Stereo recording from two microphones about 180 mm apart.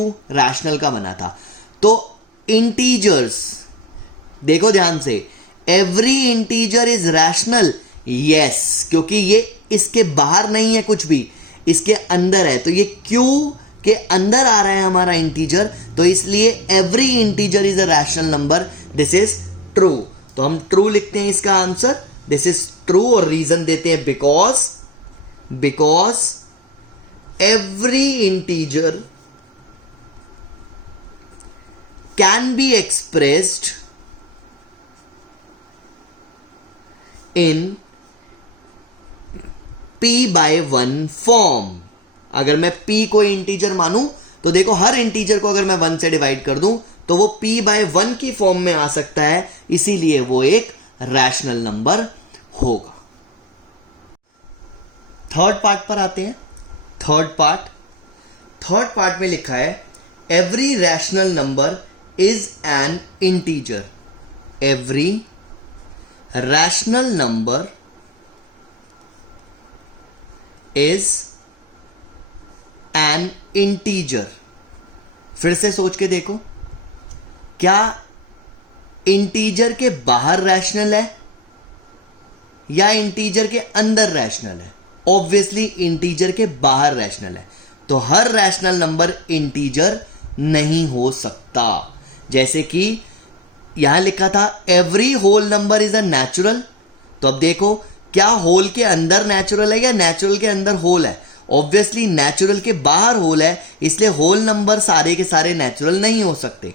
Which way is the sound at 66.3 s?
60° left (ahead or behind).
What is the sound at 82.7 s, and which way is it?
Speech, 60° left (ahead or behind).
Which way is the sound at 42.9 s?
50° left (ahead or behind).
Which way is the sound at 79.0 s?
60° left (ahead or behind).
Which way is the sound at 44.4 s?
55° left (ahead or behind).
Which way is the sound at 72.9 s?
65° left (ahead or behind).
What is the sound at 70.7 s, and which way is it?
Speech, 60° left (ahead or behind).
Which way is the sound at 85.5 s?
55° left (ahead or behind).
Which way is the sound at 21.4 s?
65° left (ahead or behind).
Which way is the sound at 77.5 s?
65° left (ahead or behind).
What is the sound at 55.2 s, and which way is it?
Speech, 50° left (ahead or behind).